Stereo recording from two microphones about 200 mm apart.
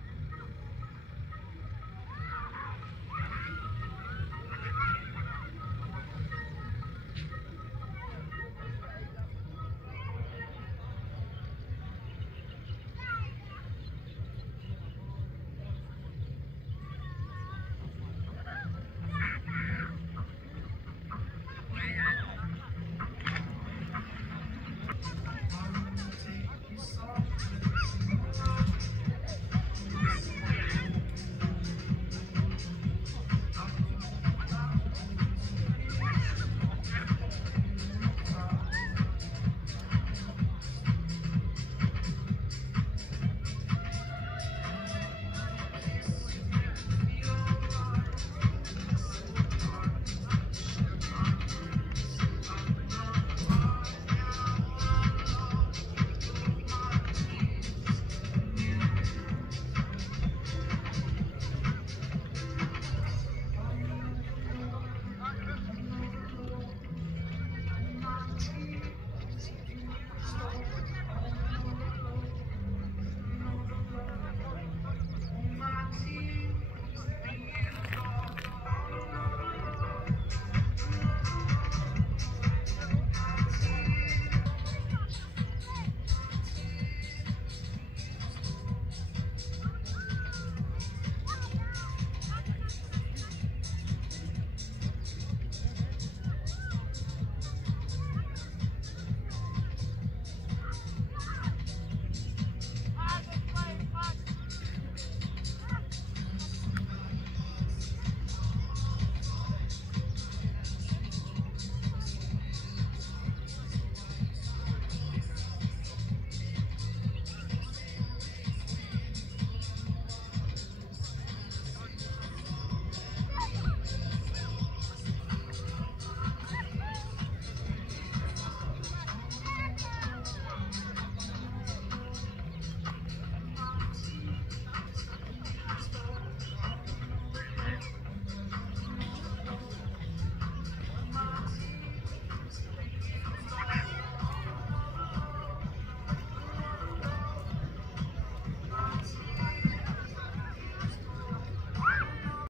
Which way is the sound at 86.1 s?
30° right (ahead or behind).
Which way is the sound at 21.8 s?
5° left (ahead or behind).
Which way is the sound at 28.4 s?
10° right (ahead or behind).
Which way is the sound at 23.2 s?
5° left (ahead or behind).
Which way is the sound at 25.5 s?
10° right (ahead or behind).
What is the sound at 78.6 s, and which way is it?
Music, 10° left (ahead or behind).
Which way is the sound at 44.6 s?
5° right (ahead or behind).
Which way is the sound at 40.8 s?
10° right (ahead or behind).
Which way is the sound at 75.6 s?
5° left (ahead or behind).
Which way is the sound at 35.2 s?
10° right (ahead or behind).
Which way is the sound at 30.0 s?
5° left (ahead or behind).